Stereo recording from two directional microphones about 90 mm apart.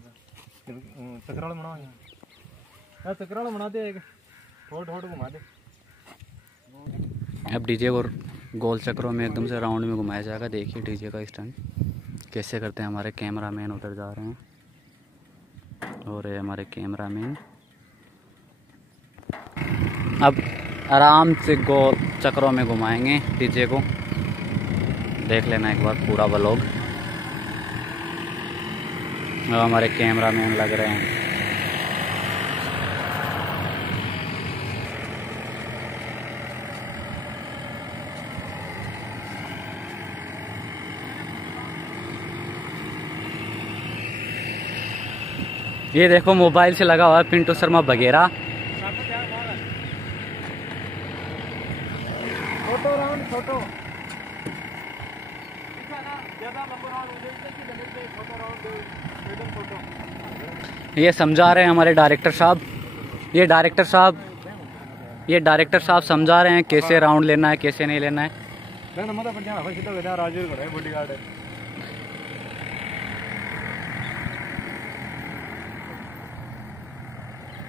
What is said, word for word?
चक्कर वाला बना यार, चक्कर वाला बना दे, एक थोड़ा थोड़ा घुमा दे। अब डीजे को गोल चक्रों में एकदम से राउंड में घुमाया जाएगा। देखिए डीजे का स्टंट कैसे करते हैं। हमारे कैमरामैन उधर जा रहे हैं और ये हमारे कैमरामैन अब आराम से गोल चक्रों में घुमाएंगे डीजे को। देख लेना एक बार पूरा व्लॉग। और हमारे कैमरामैन लग रहे हैं। ये देखो मोबाइल से लगा हुआ है पिंटू शर्मा वगैरह। फोटो राउंड फोटो ये समझा रहे हैं हमारे डायरेक्टर साहब। ये डायरेक्टर साहब ये डायरेक्टर साहब समझा रहे हैं कैसे राउंड लेना है, कैसे नहीं लेना है।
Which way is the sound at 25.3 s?
5° right (ahead or behind).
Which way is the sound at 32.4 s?
75° right (ahead or behind).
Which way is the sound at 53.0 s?
45° left (ahead or behind).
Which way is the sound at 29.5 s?
15° right (ahead or behind).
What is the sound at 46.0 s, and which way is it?
A man's voice, 20° right (ahead or behind).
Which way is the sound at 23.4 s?
5° right (ahead or behind).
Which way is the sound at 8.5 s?
35° right (ahead or behind).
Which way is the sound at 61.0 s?
10° right (ahead or behind).